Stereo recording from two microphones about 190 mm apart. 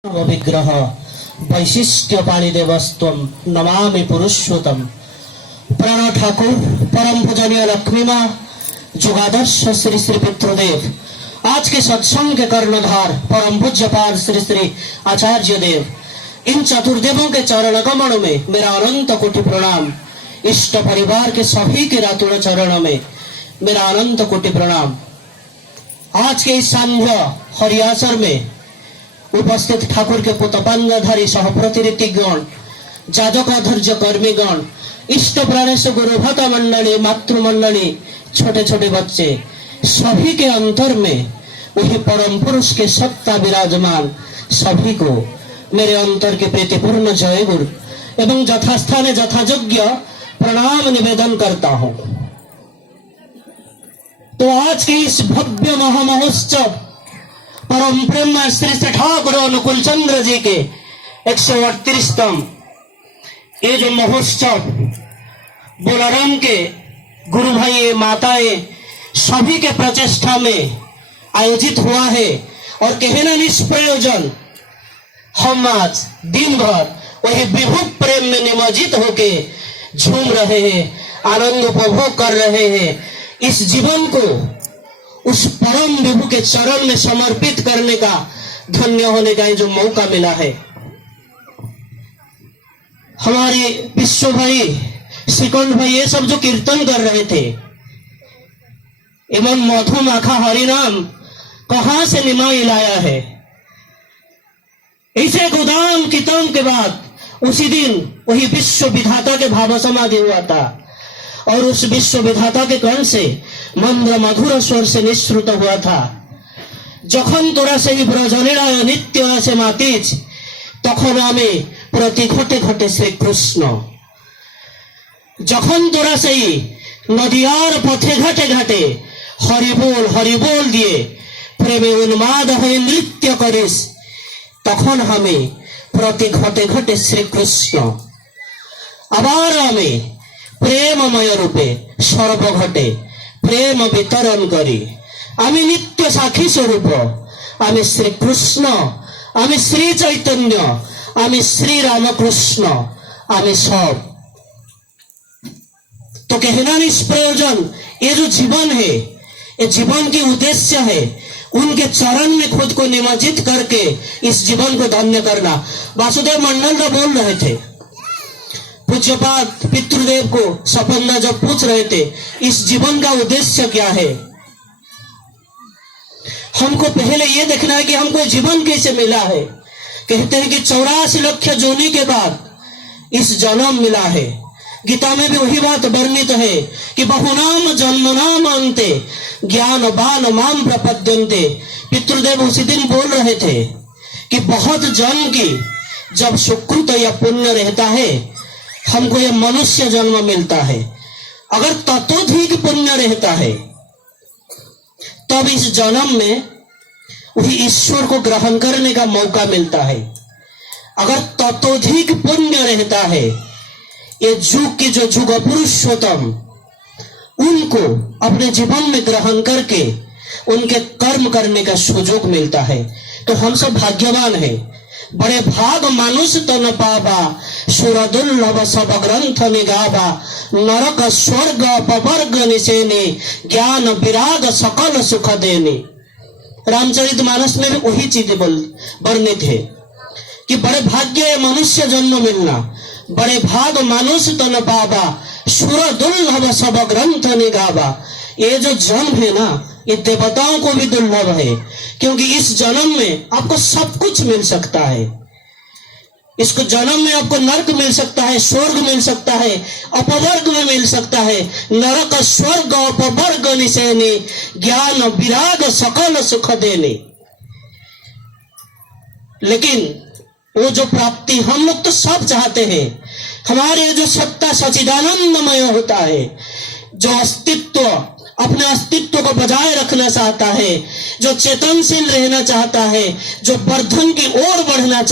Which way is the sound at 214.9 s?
60° left (ahead or behind).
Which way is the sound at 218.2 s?
60° left (ahead or behind).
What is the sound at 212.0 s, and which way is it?
Beatboxing, 60° left (ahead or behind).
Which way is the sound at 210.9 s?
60° left (ahead or behind).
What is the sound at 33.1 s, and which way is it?
Speech, 55° left (ahead or behind).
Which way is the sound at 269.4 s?
65° left (ahead or behind).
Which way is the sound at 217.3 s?
60° left (ahead or behind).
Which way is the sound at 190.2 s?
55° left (ahead or behind).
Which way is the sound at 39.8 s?
55° left (ahead or behind).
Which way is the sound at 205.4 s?
60° left (ahead or behind).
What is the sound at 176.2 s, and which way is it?
A man's voice, 55° left (ahead or behind).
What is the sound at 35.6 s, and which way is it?
A man's voice, 55° left (ahead or behind).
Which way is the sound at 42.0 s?
60° left (ahead or behind).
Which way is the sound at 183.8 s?
55° left (ahead or behind).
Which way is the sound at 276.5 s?
60° left (ahead or behind).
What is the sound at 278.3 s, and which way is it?
Speech, 65° left (ahead or behind).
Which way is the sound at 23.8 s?
55° left (ahead or behind).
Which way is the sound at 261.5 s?
60° left (ahead or behind).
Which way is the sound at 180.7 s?
55° left (ahead or behind).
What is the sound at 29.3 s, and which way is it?
Speech, 55° left (ahead or behind).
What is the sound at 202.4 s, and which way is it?
Beatboxing, 55° left (ahead or behind).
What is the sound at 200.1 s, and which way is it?
Beatboxing, 60° left (ahead or behind).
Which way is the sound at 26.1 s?
55° left (ahead or behind).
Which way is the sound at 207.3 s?
60° left (ahead or behind).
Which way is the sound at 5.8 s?
60° left (ahead or behind).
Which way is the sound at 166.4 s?
60° left (ahead or behind).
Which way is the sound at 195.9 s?
55° left (ahead or behind).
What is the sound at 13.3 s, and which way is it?
Speech, 60° left (ahead or behind).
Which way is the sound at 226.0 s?
60° left (ahead or behind).